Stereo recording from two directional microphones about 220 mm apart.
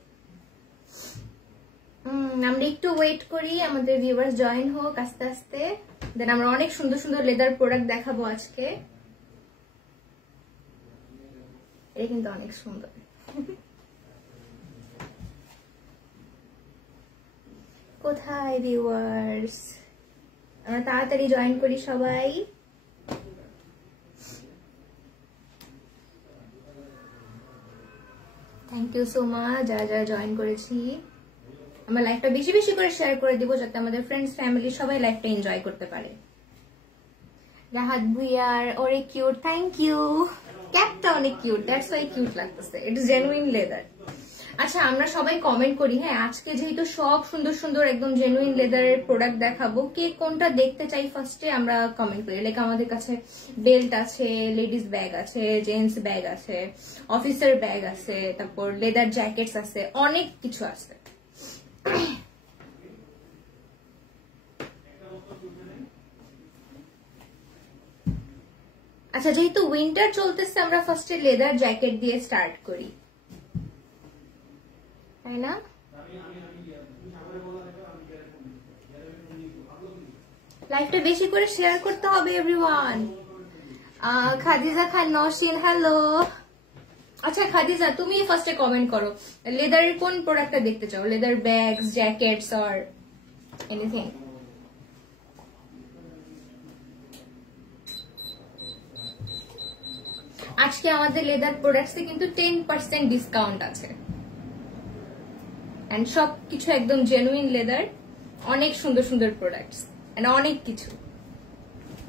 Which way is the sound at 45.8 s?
15° right (ahead or behind).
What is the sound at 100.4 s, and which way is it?
A woman's voice, 20° right (ahead or behind).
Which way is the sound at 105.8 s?
15° right (ahead or behind).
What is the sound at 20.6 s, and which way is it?
A woman's voice, 10° right (ahead or behind).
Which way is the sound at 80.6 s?
15° right (ahead or behind).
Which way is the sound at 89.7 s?
15° right (ahead or behind).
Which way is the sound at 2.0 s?
15° right (ahead or behind).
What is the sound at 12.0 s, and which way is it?
A woman's voice, 15° right (ahead or behind).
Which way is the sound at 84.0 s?
15° right (ahead or behind).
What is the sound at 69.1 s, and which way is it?
A woman's voice, 15° right (ahead or behind).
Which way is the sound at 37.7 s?
15° right (ahead or behind).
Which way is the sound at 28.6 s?
15° right (ahead or behind).